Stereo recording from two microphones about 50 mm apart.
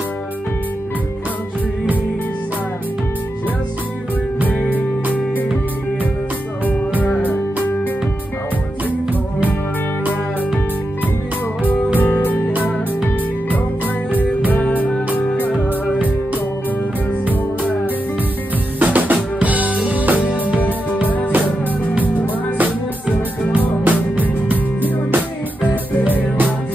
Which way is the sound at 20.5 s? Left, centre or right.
Right.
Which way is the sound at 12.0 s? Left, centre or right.
Left.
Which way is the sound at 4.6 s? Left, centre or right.
Left.